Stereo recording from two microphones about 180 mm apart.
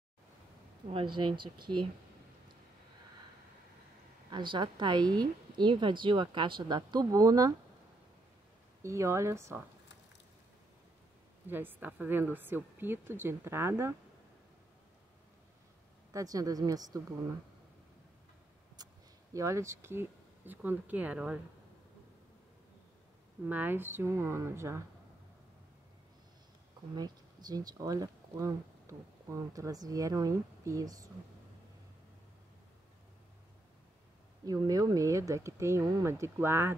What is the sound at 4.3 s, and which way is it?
A woman's voice, 25° right (ahead or behind).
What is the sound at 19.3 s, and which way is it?
Speech, 15° right (ahead or behind).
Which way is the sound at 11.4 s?
10° right (ahead or behind).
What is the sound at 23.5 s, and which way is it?
Speech, 10° right (ahead or behind).